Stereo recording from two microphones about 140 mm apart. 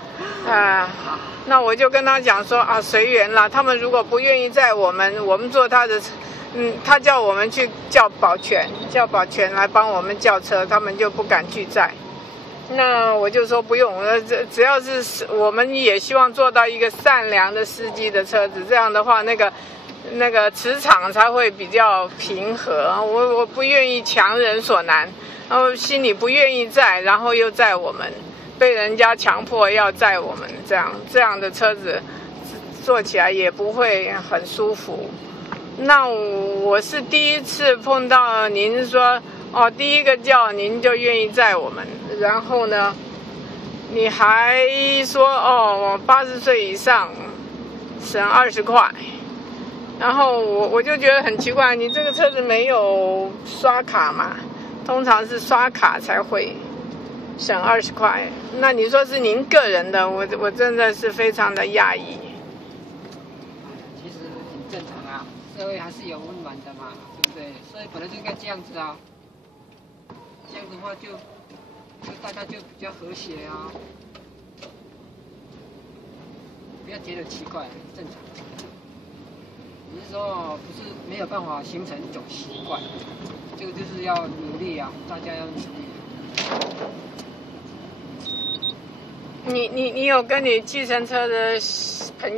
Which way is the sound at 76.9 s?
5° right (ahead or behind).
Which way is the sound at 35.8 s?
15° left (ahead or behind).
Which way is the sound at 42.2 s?
25° left (ahead or behind).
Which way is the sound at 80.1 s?
Centre (ahead or behind).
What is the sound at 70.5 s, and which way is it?
Vehicle, 5° right (ahead or behind).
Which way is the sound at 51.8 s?
30° left (ahead or behind).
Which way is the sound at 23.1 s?
Centre (ahead or behind).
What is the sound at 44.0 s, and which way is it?
Speech, 15° left (ahead or behind).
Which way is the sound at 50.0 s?
10° left (ahead or behind).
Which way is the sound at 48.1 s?
10° left (ahead or behind).